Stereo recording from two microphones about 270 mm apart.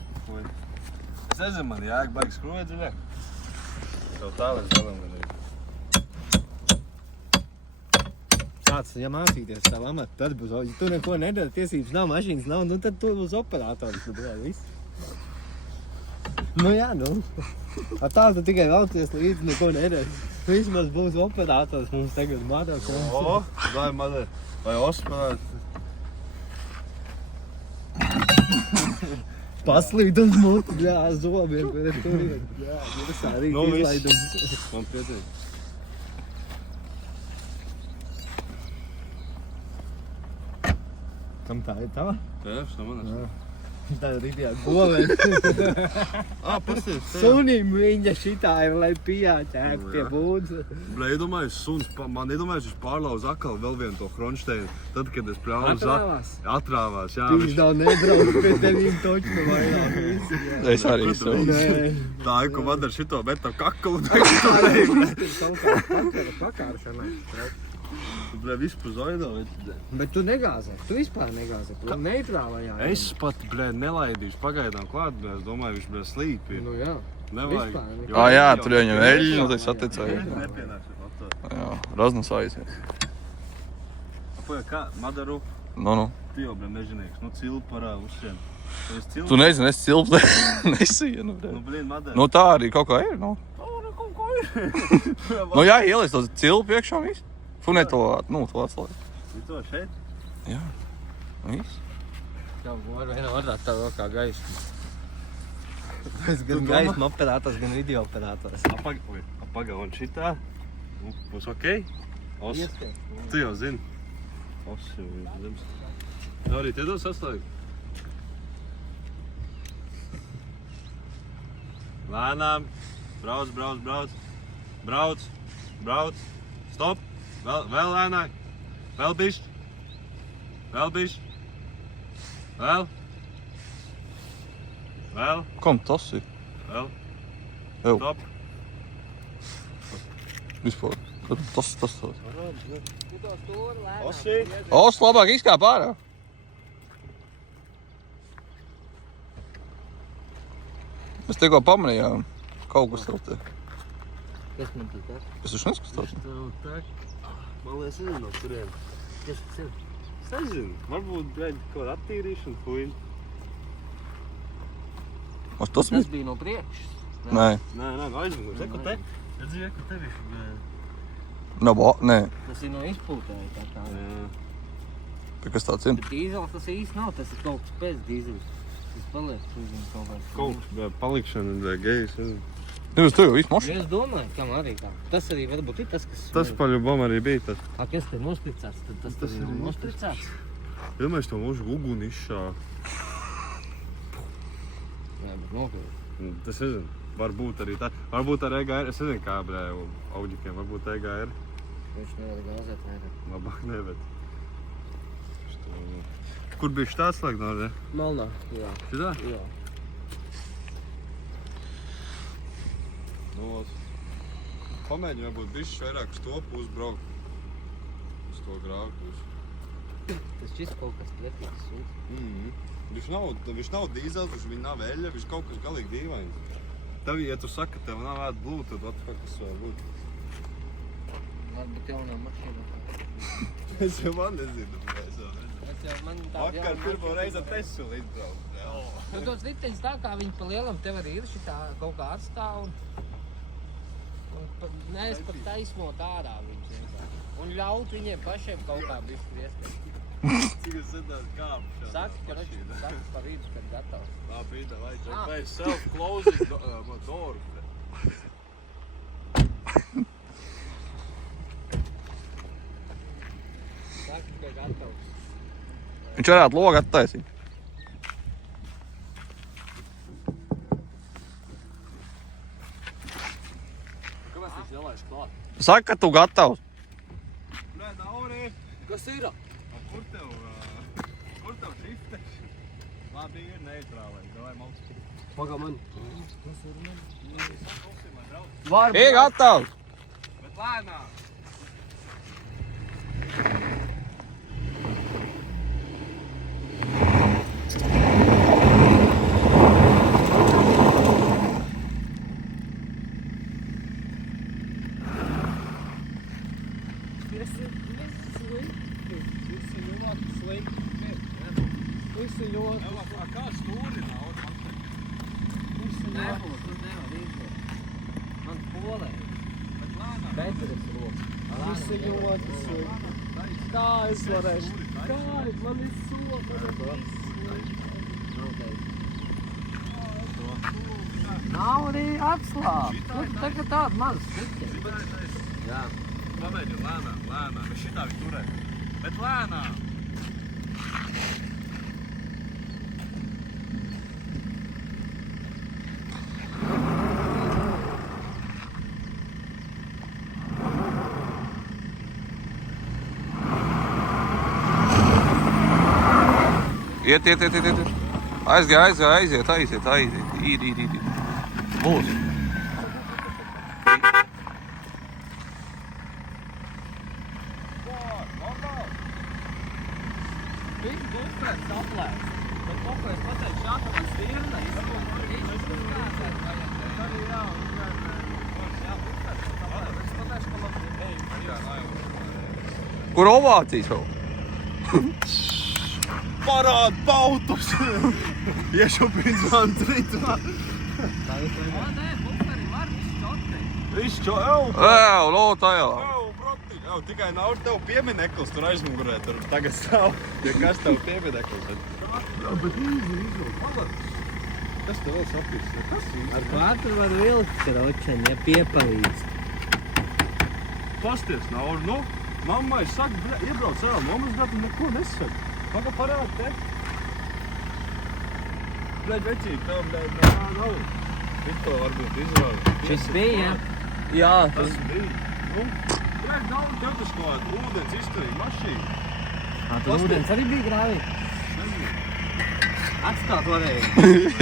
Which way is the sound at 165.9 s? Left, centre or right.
Centre.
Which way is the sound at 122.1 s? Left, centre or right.
Centre.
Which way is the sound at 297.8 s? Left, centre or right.
Right.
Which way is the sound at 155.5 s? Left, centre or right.
Right.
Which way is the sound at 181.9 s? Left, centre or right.
Centre.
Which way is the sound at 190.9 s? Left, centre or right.
Centre.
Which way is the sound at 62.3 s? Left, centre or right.
Centre.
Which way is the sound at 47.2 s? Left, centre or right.
Left.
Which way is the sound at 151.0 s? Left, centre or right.
Right.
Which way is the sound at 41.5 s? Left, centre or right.
Left.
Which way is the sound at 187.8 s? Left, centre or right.
Right.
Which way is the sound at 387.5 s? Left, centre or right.
Centre.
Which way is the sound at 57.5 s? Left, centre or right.
Left.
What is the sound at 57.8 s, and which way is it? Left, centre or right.
Speech, centre.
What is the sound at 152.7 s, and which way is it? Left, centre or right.
Speech, right.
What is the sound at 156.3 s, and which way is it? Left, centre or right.
Speech, right.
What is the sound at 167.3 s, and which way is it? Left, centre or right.
A man's voice, centre.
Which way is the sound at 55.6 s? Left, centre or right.
Left.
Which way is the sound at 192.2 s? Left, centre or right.
Centre.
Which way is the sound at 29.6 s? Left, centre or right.
Left.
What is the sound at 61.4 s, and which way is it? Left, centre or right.
Speech, left.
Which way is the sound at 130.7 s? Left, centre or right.
Centre.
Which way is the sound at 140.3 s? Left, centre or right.
Right.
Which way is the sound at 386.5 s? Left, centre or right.
Right.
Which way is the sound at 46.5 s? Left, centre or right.
Centre.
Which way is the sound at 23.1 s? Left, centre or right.
Centre.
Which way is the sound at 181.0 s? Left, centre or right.
Centre.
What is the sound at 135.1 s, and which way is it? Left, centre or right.
Speech, centre.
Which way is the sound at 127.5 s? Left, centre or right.
Centre.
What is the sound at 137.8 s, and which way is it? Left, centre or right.
Speech, centre.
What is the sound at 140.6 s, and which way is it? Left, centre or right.
Speech, centre.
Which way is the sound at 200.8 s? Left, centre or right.
Centre.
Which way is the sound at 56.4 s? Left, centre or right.
Centre.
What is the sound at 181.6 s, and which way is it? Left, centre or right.
Speech, centre.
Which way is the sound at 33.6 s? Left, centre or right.
Left.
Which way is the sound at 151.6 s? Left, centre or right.
Centre.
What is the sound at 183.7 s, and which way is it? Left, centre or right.
Speech, right.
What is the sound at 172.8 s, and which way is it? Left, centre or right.
Speech, right.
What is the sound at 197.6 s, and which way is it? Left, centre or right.
Speech, centre.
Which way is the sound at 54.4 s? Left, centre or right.
Centre.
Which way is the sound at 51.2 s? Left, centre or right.
Centre.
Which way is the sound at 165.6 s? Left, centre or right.
Centre.